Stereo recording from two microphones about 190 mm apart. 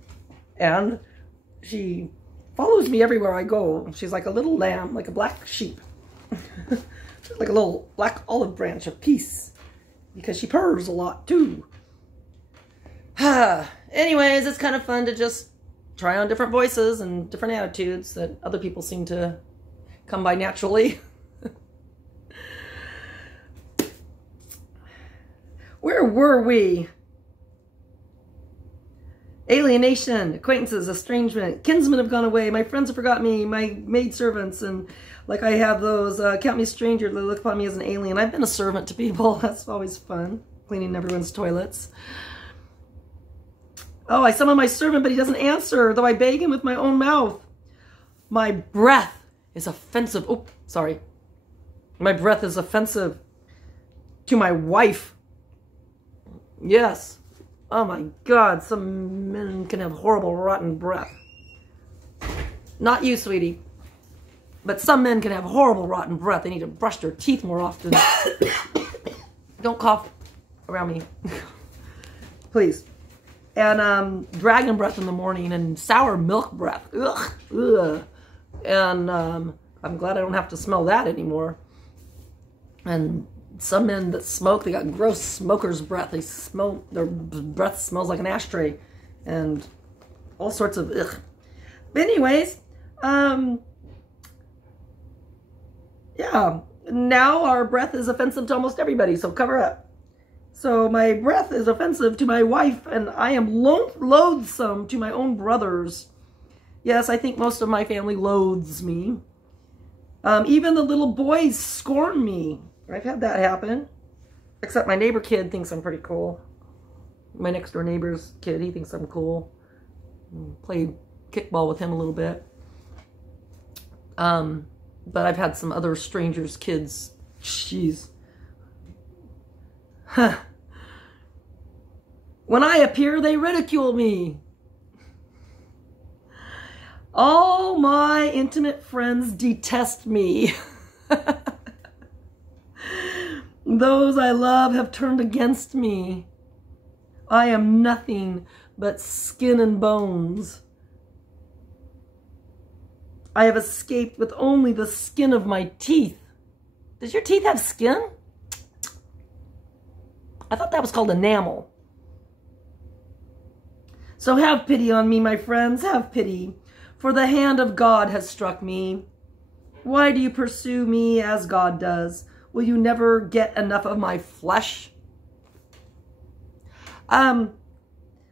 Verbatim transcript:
And she follows me everywhere I go. She's like a little lamb, like a black sheep. Like a little black olive branch of peace. Because she purrs a lot too. Anyways, it's kind of fun to just try on different voices and different attitudes that other people seem to come by naturally. Where were we? Alienation, acquaintances, estrangement, kinsmen have gone away, my friends have forgot me, my maidservants, and like I have those, uh, count me a stranger, they look upon me as an alien. I've been a servant to people, that's always fun, cleaning everyone's toilets. Oh, I summon my servant, but he doesn't answer, though I beg him with my own mouth. My breath is offensive, oh, sorry. My breath is offensive to my wife. Yes. Oh my God, some men can have horrible, rotten breath. Not you, sweetie. But some men can have horrible, rotten breath. They need to brush their teeth more often. Don't cough around me. Please. And um, dragon breath in the morning and sour milk breath. Ugh. Ugh. And um, I'm glad I don't have to smell that anymore. And some men that smoke, they got gross smoker's breath. They smell, their breath smells like an ashtray. And all sorts of ugh. But anyways, um, yeah, now our breath is offensive to almost everybody, so cover up. So my breath is offensive to my wife, and I am lo loathsome to my own brothers. Yes, I think most of my family loathes me. Um, even the little boys scorn me. I've had that happen. Except my neighbor kid thinks I'm pretty cool. My next door neighbor's kid, he thinks I'm cool. Played kickball with him a little bit. Um, but I've had some other strangers' kids. Jeez. Huh. When I appear, they ridicule me. All my intimate friends detest me. Those I love have turned against me. I am nothing but skin and bones. I have escaped with only the skin of my teeth. Does your teeth have skin? I thought that was called enamel. So have pity on me, my friends, have pity, for the hand of God has struck me. Why do you pursue me as God does? Will you never get enough of my flesh? Um,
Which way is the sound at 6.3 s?
10° left (ahead or behind).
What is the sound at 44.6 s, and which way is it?
Speech, 5° left (ahead or behind).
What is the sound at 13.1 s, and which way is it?
Speech, centre (ahead or behind).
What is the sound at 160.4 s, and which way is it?
Speech, 5° left (ahead or behind).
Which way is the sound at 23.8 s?
15° left (ahead or behind).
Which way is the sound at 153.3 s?
5° left (ahead or behind).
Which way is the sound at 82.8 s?
Centre (ahead or behind).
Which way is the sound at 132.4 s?
5° left (ahead or behind).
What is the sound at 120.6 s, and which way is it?
Speech, centre (ahead or behind).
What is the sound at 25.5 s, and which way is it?
Speech, 5° left (ahead or behind).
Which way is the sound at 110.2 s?
Centre (ahead or behind).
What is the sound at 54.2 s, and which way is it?
Speech, 5° left (ahead or behind).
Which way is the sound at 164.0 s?
5° left (ahead or behind).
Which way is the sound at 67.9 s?
45° right (ahead or behind).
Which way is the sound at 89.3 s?
Centre (ahead or behind).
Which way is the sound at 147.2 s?
5° left (ahead or behind).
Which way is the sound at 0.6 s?
10° left (ahead or behind).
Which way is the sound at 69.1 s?
Centre (ahead or behind).